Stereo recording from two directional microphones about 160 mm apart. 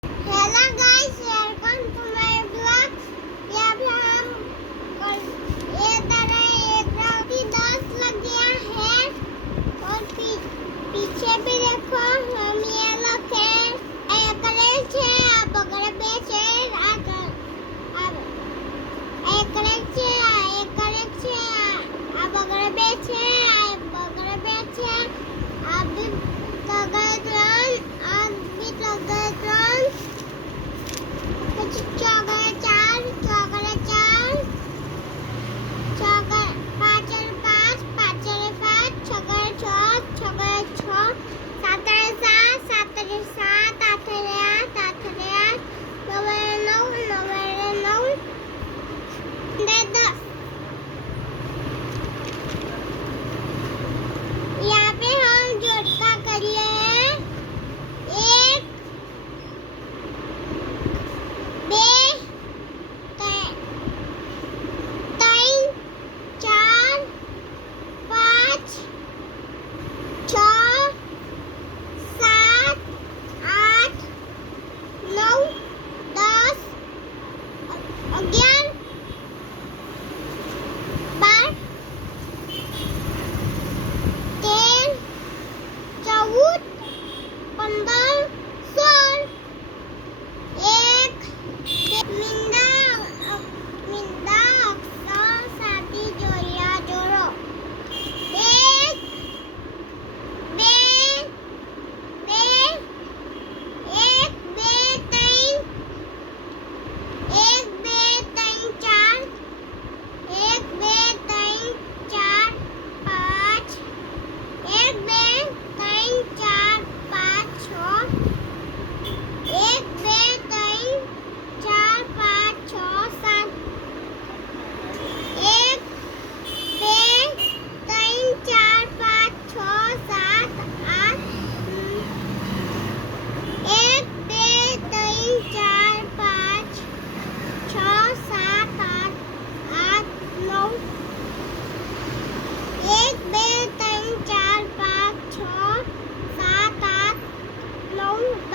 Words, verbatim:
Hello guys, welcome to my blog. यहाँ पे हम ये तरह एक राउंड दस लग गया है और पी, पीछे भी देखो हम ये लोग हैं एक है अब अगर बेचे आकर अब एक है एक है अब अगर बेचे अब अगर बेचे अब भी तो गए ड्रोन अब भी तो गए ड्रोन चौगड़े चार चौगड़े चार चौगड़े पाँच पाँच पाँच पाँच छगड़े छः छगड़े छः सातरे सात सातरे सात आठरे आठ आठरे आठ नवे नौ नवे नौ दे दस। यहाँ पे हम जोड़का करिए एक बे तीन चार पाँच छः सात आठ नौ दस ग्यारह बारह तेरह चौदह पंद्रह सोलह एक मिंदा मिंदा अक्सर साथी जोड़िया जोड़ो एक बे बे एक बे तीन एक बे तीन चार एक बे तीन चार पाँच एक बे तीन चार पाँच छः एक बे तीन चार पाँच छः सात एक बे तीन चार पाँच छः सात आठ एक बे तीन चार पाँच छः सात आठ आठ नौ एक बे तीन चार पाँच छः सात आठ नौ।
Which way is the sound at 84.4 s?
25° left (ahead or behind).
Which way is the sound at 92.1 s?
40° left (ahead or behind).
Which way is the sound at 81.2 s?
25° left (ahead or behind).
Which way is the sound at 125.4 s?
40° left (ahead or behind).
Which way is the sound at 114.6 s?
35° left (ahead or behind).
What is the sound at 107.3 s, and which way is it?
Child singing, 35° left (ahead or behind).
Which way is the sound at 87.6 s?
25° left (ahead or behind).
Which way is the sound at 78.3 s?
25° left (ahead or behind).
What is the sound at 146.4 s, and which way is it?
Child singing, 40° left (ahead or behind).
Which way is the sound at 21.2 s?
30° left (ahead or behind).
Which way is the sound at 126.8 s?
40° left (ahead or behind).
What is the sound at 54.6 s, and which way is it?
Child singing, 30° left (ahead or behind).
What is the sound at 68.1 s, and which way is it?
Child singing, 30° left (ahead or behind).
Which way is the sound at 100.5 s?
35° left (ahead or behind).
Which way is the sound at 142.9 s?
40° left (ahead or behind).